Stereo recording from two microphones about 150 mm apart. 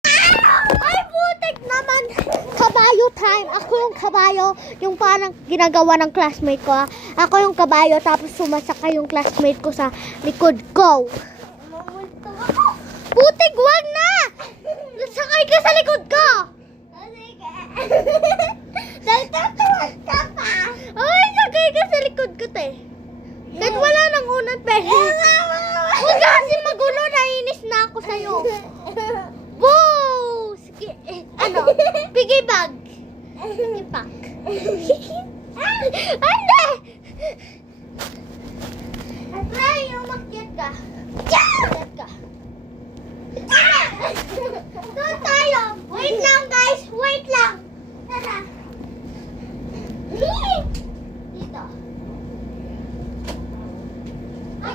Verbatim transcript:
Ay, putik naman. Kabayo time. Ako yung kabayo. Yung parang ginagawa ng classmate ko. Ako yung kabayo. Tapos sumasakay yung classmate ko sa likod ko. Putik, wag na! Sakay ka sa likod ko! Nagtatuwag ka pa! Ay, sakay ka sa likod ko, te. Kahit wala nang unang pwede. Huwag kasi magulo. Nainis na ako sa'yo. Wow! Sige, eh, ano? Piggy bag. Piggy pack. Ande! Try yung makyat ka. Makyat ka. Doon tayo. Wait lang, guys. Wait lang. Tara. Dito.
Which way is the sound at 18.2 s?
20° left (ahead or behind).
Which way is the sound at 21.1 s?
55° right (ahead or behind).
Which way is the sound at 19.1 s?
35° left (ahead or behind).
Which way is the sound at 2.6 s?
30° left (ahead or behind).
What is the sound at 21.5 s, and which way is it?
Music, 55° right (ahead or behind).